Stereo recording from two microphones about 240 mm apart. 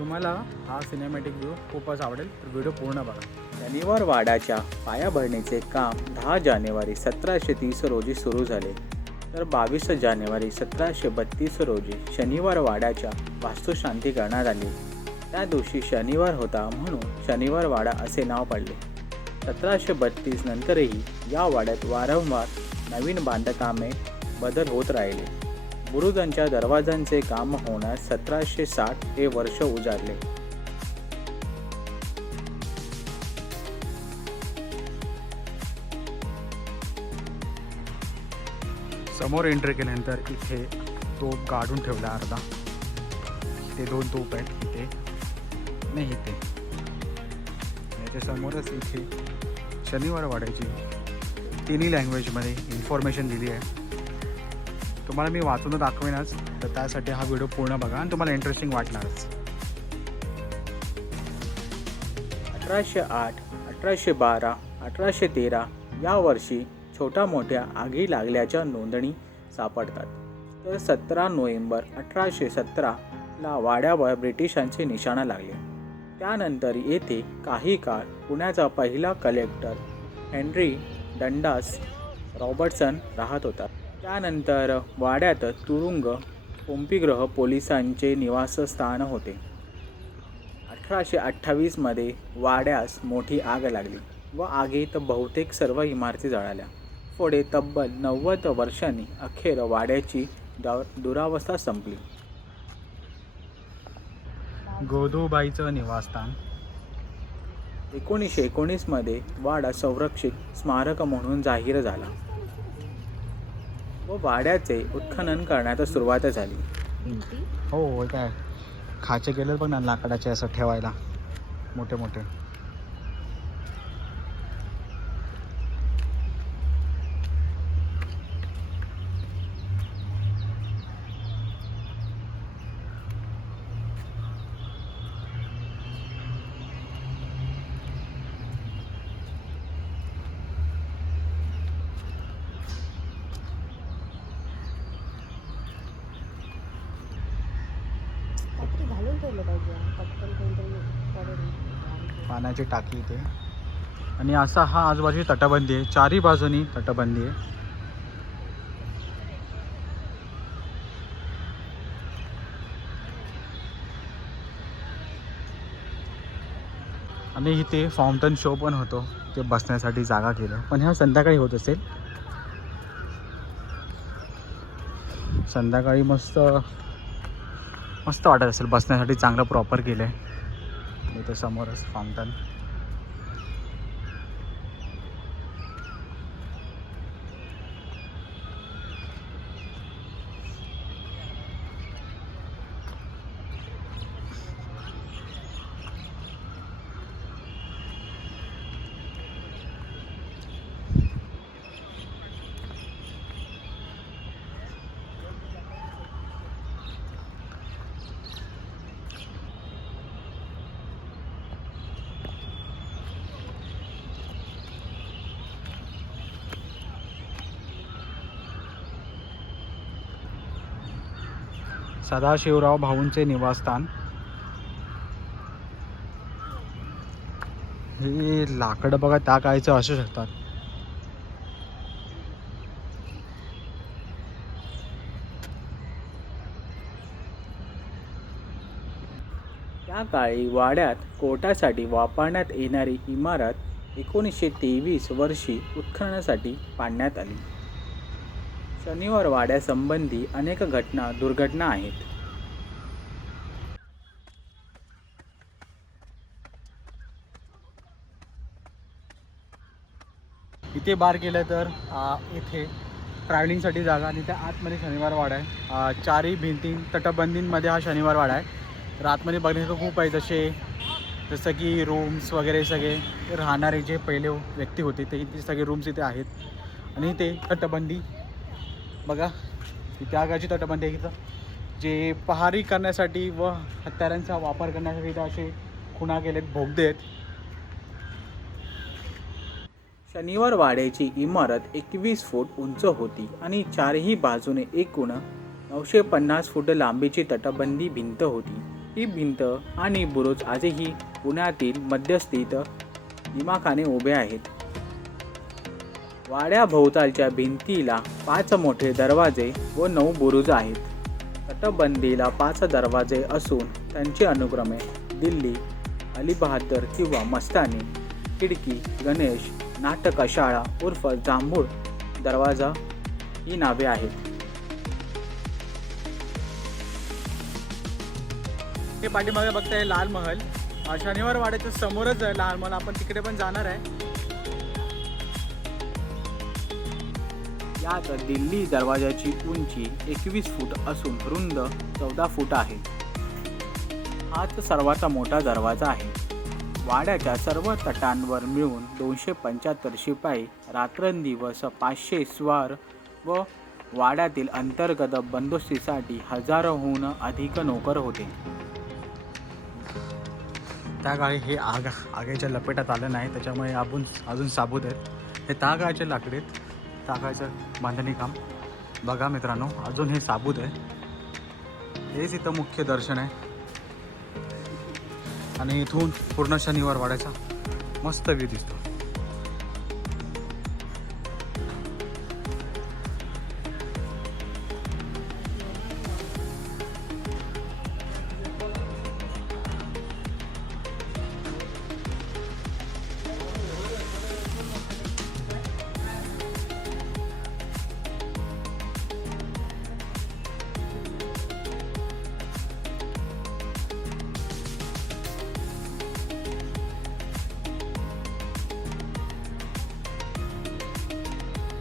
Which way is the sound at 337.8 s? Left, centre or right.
Centre.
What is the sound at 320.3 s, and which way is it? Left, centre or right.
Speech, centre.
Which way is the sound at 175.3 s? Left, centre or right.
Centre.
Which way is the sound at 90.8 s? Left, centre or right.
Centre.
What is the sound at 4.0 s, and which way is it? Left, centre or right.
Speech, centre.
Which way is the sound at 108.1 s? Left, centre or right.
Centre.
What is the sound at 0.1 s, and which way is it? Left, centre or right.
Speech, centre.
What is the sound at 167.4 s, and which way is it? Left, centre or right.
A man's voice, centre.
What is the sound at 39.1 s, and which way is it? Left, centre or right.
Speech, centre.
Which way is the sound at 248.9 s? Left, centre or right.
Centre.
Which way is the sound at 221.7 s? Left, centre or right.
Centre.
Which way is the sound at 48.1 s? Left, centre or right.
Centre.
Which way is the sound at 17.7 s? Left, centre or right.
Centre.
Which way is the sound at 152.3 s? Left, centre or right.
Centre.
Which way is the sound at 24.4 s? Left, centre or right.
Centre.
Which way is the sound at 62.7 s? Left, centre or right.
Centre.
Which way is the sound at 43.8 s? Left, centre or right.
Centre.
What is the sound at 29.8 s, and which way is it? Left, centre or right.
Speech, centre.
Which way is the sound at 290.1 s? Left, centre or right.
Centre.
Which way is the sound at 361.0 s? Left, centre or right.
Centre.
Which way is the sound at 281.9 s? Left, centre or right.
Centre.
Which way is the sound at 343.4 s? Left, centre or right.
Centre.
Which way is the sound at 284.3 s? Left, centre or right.
Centre.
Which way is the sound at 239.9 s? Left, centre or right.
Centre.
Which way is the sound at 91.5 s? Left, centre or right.
Centre.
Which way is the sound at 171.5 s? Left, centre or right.
Centre.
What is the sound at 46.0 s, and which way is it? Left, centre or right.
Speech, centre.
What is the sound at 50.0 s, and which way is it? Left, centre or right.
Speech, centre.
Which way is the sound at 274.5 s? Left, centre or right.
Centre.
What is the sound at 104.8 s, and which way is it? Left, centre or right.
Speech, centre.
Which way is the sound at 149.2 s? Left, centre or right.
Right.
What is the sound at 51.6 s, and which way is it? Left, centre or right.
Speech, centre.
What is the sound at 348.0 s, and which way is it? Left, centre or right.
Speech, centre.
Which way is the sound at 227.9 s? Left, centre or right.
Centre.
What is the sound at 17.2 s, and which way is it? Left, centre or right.
Speech, centre.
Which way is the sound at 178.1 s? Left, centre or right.
Centre.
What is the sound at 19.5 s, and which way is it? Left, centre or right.
Speech, centre.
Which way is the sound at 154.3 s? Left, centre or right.
Centre.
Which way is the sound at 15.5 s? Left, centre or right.
Centre.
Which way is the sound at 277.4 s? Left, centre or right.
Centre.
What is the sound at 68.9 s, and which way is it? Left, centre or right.
Speech, centre.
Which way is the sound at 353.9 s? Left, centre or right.
Centre.